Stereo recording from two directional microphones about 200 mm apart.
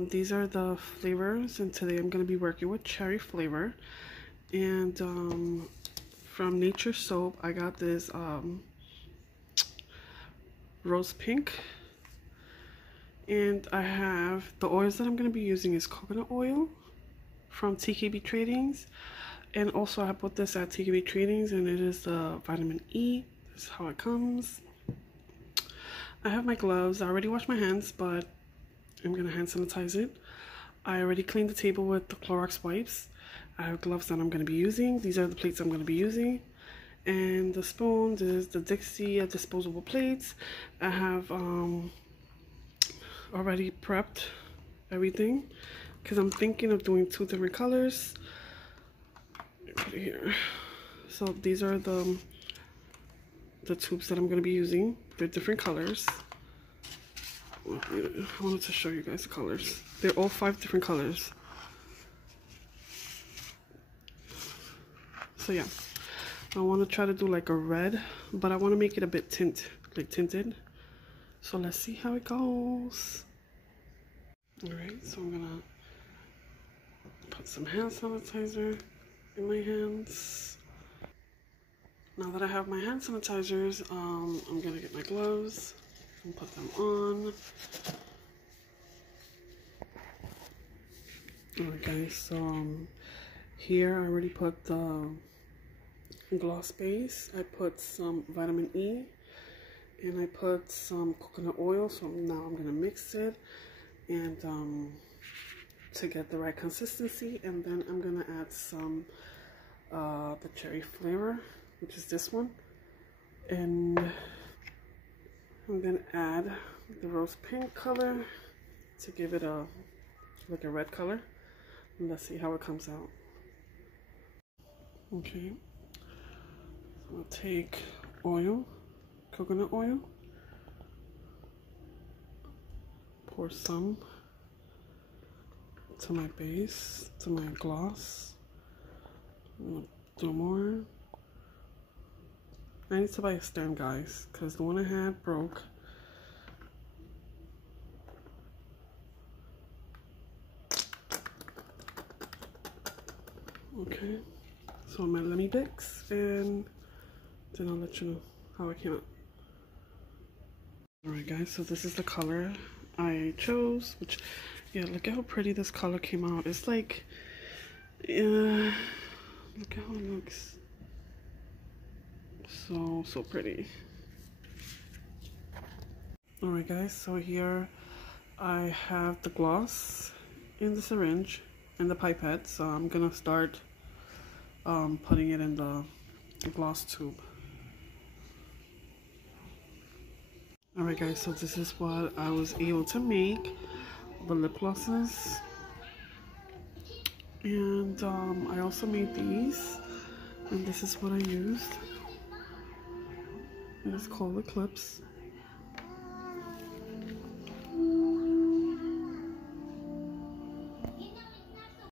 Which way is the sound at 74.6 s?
Centre (ahead or behind).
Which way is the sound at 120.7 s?
10° left (ahead or behind).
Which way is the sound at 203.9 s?
5° left (ahead or behind).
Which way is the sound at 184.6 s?
35° left (ahead or behind).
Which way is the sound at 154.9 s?
25° left (ahead or behind).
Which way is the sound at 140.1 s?
25° left (ahead or behind).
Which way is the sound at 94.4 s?
25° left (ahead or behind).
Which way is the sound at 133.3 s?
30° left (ahead or behind).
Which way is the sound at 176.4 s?
25° left (ahead or behind).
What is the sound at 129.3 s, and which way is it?
Speech, 30° left (ahead or behind).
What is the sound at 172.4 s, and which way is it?
Speech, 5° right (ahead or behind).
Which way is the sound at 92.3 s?
25° left (ahead or behind).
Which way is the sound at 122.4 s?
10° left (ahead or behind).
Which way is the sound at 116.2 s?
10° left (ahead or behind).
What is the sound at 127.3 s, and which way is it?
Speech, 30° left (ahead or behind).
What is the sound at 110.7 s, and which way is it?
Speech, 10° left (ahead or behind).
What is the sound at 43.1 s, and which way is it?
Speech, 5° right (ahead or behind).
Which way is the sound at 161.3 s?
5° right (ahead or behind).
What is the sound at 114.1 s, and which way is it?
Speech, 10° left (ahead or behind).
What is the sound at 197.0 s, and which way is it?
Speech, 5° left (ahead or behind).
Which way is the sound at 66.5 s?
5° left (ahead or behind).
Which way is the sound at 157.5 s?
20° left (ahead or behind).